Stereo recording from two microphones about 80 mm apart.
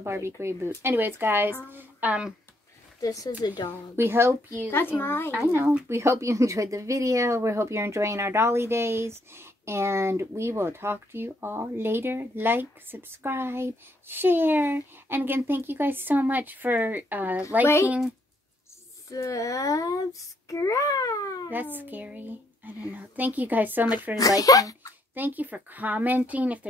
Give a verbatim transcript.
Barbie gray boot. Anyways, guys, um, this is a dog. We hope you. That's mine. I know. We hope you enjoyed the video. We hope you're enjoying our dolly days, and we will talk to you all later. Like, subscribe, share, and again, thank you guys so much for uh, liking. Wait. Subscribe. That's scary. I don't know. Thank you guys so much for liking. Thank you for commenting. If there's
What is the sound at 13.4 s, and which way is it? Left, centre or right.
Speech, right.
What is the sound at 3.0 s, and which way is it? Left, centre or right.
Speech, left.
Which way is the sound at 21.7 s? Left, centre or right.
Right.